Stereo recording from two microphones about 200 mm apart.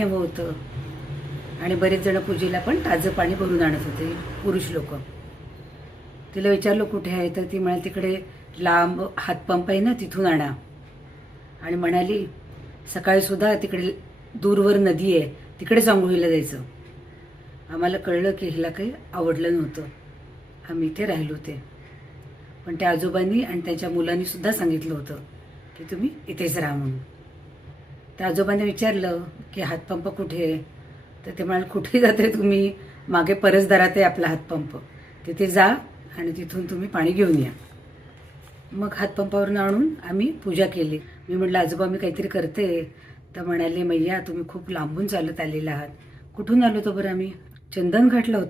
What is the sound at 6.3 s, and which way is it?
Speech, 5° right (ahead or behind).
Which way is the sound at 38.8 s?
5° right (ahead or behind).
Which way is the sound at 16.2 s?
5° right (ahead or behind).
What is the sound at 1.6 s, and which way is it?
A woman's voice, 5° right (ahead or behind).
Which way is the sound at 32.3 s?
5° right (ahead or behind).